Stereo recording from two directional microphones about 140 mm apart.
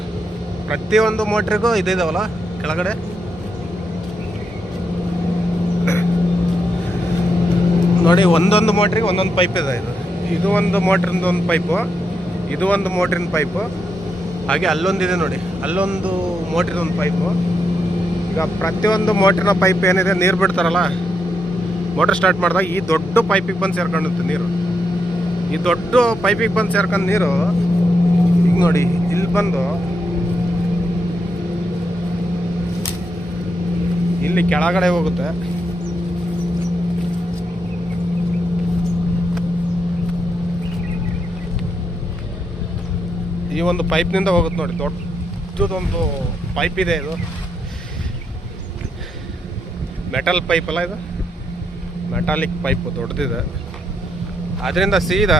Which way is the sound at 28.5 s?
25° left (ahead or behind).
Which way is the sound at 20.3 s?
5° left (ahead or behind).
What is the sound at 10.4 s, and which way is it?
Speech, 10° left (ahead or behind).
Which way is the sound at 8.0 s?
35° left (ahead or behind).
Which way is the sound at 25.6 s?
5° left (ahead or behind).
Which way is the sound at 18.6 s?
30° left (ahead or behind).